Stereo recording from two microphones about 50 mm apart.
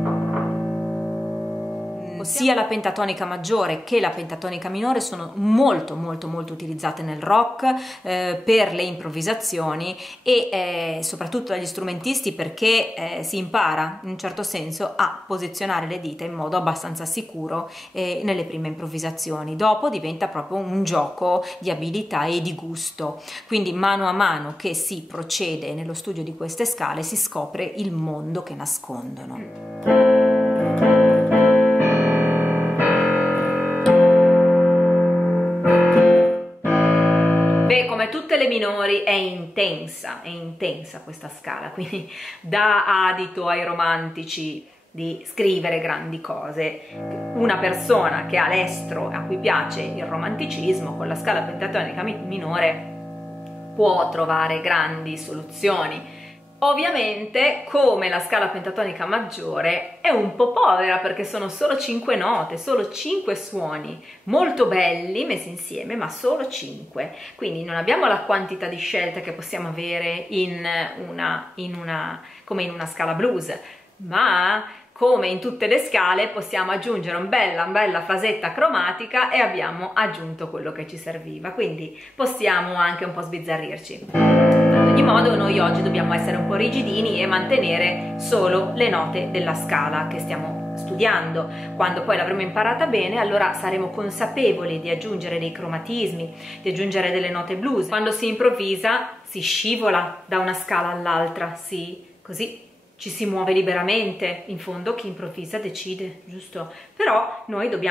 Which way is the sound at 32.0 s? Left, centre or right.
Right.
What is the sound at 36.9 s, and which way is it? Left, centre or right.
Music, left.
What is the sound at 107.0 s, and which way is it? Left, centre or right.
Speech, centre.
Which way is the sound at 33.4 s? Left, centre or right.
Centre.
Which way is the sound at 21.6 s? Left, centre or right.
Centre.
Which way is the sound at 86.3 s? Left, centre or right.
Centre.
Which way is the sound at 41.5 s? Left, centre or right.
Centre.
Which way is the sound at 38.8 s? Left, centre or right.
Centre.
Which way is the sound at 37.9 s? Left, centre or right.
Centre.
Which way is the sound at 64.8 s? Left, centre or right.
Centre.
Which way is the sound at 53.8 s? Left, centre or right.
Centre.